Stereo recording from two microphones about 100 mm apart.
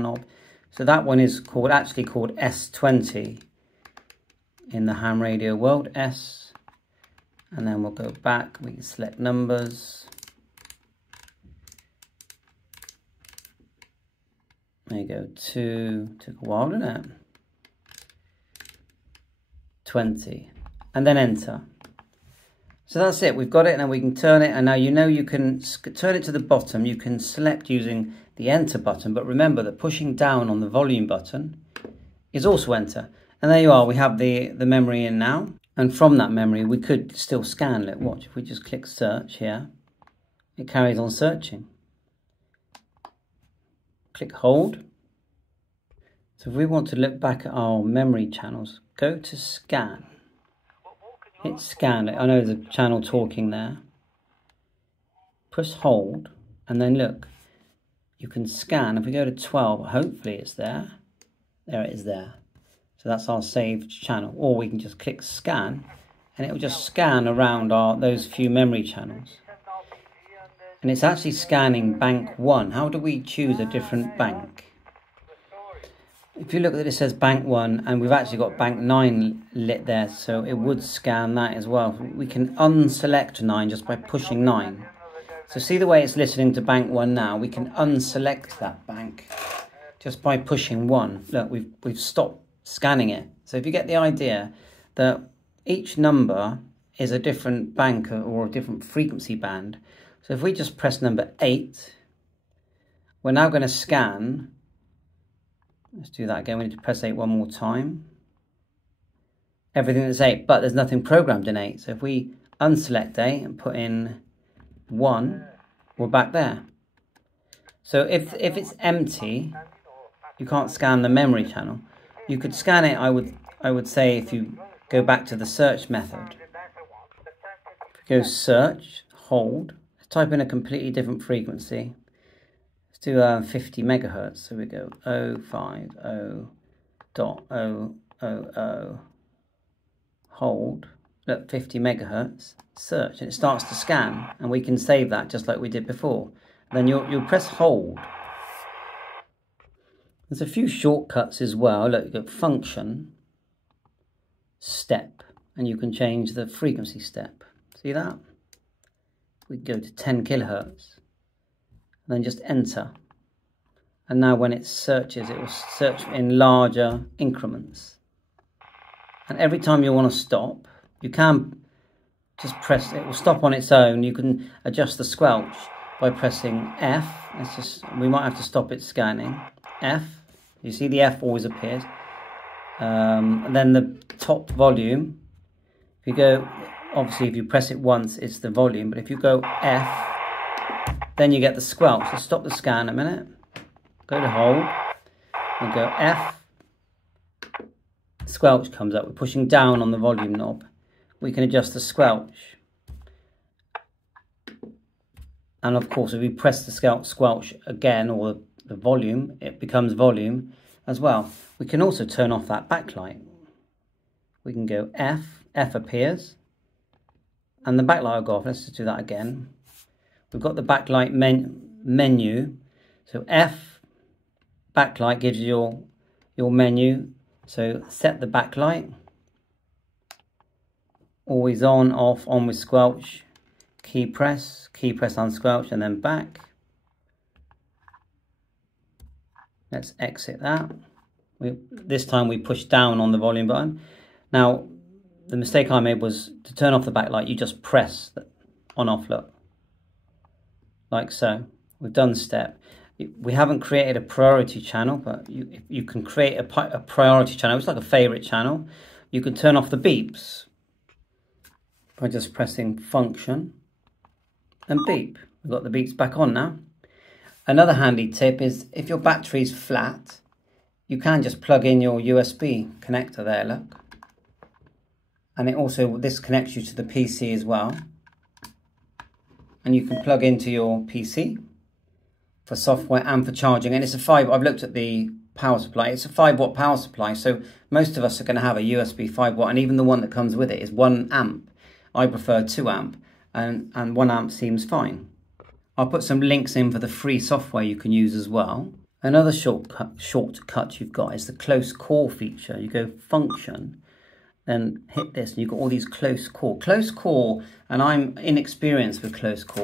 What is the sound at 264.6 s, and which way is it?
Speech, 25° right (ahead or behind).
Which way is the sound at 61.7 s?
5° right (ahead or behind).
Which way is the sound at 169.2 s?
5° right (ahead or behind).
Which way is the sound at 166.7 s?
5° right (ahead or behind).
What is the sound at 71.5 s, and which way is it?
Speech, 10° right (ahead or behind).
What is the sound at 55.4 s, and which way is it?
Speech, 10° right (ahead or behind).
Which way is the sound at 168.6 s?
20° right (ahead or behind).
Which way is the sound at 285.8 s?
Centre (ahead or behind).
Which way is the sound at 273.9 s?
30° right (ahead or behind).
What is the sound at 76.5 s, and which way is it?
Speech, 5° right (ahead or behind).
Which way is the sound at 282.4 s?
5° right (ahead or behind).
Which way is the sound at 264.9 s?
15° right (ahead or behind).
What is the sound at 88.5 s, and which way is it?
Speech, 15° left (ahead or behind).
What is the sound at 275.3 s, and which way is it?
Speech, 15° left (ahead or behind).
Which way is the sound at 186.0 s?
15° right (ahead or behind).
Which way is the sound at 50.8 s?
20° right (ahead or behind).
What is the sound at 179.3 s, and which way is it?
Speech, 20° right (ahead or behind).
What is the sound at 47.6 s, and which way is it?
Speech, 5° right (ahead or behind).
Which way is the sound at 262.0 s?
15° right (ahead or behind).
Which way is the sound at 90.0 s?
5° right (ahead or behind).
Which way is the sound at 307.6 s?
5° left (ahead or behind).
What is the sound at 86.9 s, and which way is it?
Speech, centre (ahead or behind).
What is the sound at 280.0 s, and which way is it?
Speech, 5° right (ahead or behind).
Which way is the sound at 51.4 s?
10° right (ahead or behind).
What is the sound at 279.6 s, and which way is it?
Music, centre (ahead or behind).